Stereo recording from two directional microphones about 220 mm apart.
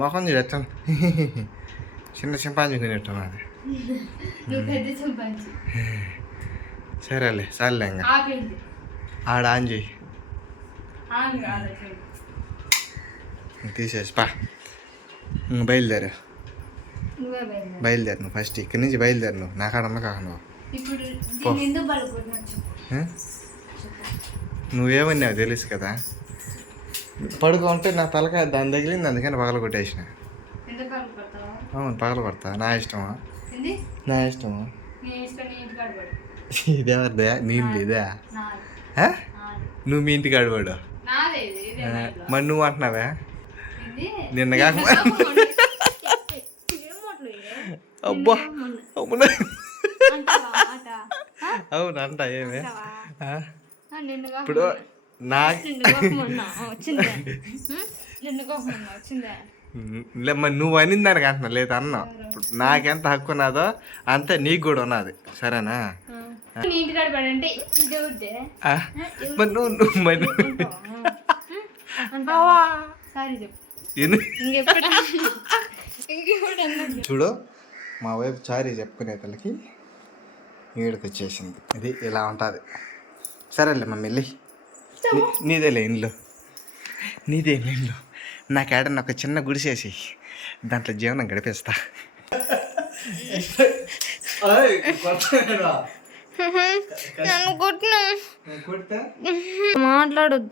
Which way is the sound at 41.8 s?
5° right (ahead or behind).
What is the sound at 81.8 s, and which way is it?
Speech, 5° right (ahead or behind).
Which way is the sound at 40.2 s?
10° right (ahead or behind).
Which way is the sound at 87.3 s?
5° left (ahead or behind).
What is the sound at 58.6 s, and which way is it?
Speech, 5° right (ahead or behind).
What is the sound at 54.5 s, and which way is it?
Speech, 5° right (ahead or behind).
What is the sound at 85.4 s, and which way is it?
Speech, 5° right (ahead or behind).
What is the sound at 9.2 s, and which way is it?
Speech, 5° right (ahead or behind).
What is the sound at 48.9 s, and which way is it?
Speech, 5° right (ahead or behind).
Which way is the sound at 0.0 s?
5° right (ahead or behind).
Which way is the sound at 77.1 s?
10° left (ahead or behind).